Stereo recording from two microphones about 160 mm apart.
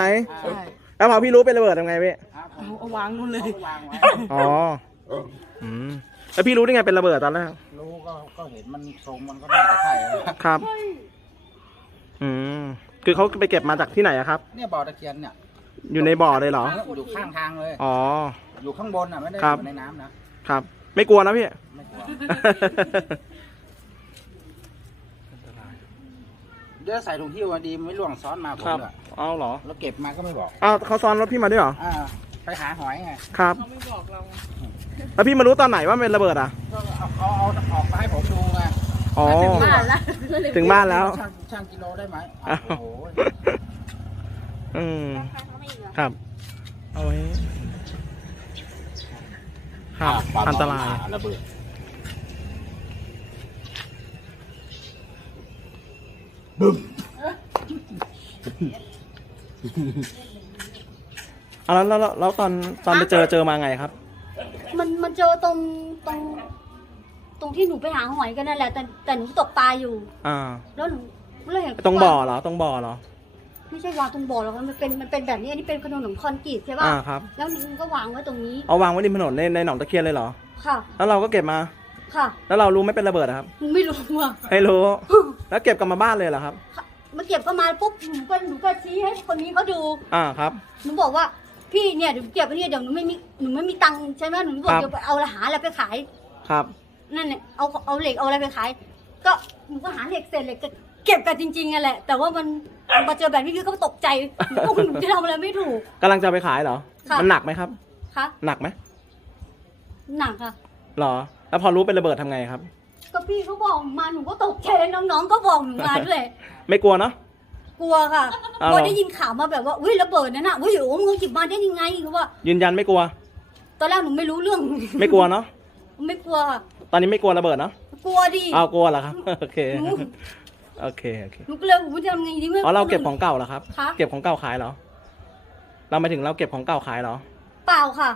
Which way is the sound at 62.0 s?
Centre (ahead or behind).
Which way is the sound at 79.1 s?
15° right (ahead or behind).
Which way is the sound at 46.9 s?
Centre (ahead or behind).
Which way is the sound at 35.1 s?
15° right (ahead or behind).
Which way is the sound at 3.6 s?
20° left (ahead or behind).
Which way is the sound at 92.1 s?
Centre (ahead or behind).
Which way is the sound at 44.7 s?
Centre (ahead or behind).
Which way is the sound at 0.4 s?
20° right (ahead or behind).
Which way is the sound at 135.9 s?
5° right (ahead or behind).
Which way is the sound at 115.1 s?
Centre (ahead or behind).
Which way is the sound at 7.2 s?
5° right (ahead or behind).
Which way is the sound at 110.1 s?
Centre (ahead or behind).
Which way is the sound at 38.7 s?
20° left (ahead or behind).